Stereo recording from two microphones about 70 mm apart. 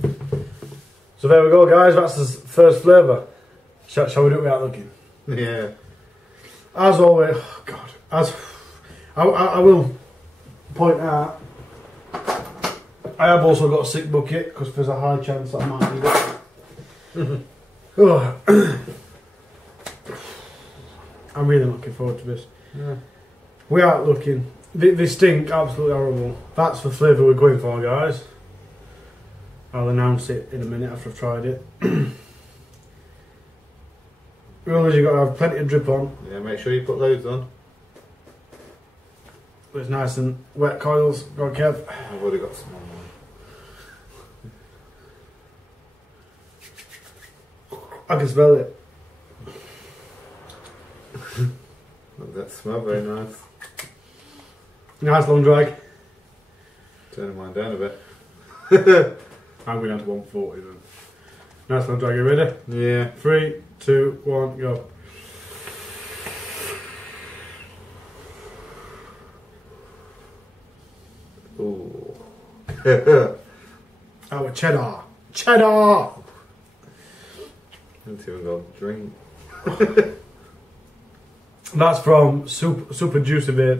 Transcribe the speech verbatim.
So there we go, guys. That's the first flavour. Shall, shall we do it without looking? Yeah. As always, oh God. As I, I, I will point out, I have also got a sick bucket because there's a high chance that I might do it. Oh. I'm really looking forward to this. Yeah. We aren't looking. They, they stink absolutely horrible. That's the flavour we're going for, guys. I'll announce it in a minute after I've tried it. Remember, you've got to have plenty of drip on. Yeah, make sure you put loads on. It's nice and wet coils. Go on, Kev. I've already got some on. I can smell it. That smells very nice. Nice long drag. Turning mine down a bit. I'm going down to one forty then. Nice long drag, you ready? Yeah. Three, two, one, go. Ooh. Oh, a cheddar. Cheddar! Let's even got a drink. That's from Super, Super Juicy Bit.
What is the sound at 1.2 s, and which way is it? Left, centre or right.
A man's voice, centre.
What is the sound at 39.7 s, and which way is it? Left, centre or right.
Speech, centre.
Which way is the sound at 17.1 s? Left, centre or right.
Centre.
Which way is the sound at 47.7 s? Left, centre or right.
Centre.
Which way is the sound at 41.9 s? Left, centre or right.
Centre.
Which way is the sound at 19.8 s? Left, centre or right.
Centre.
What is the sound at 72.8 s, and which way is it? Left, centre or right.
Speech, centre.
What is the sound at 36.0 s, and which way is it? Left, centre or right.
Speech, centre.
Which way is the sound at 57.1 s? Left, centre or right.
Centre.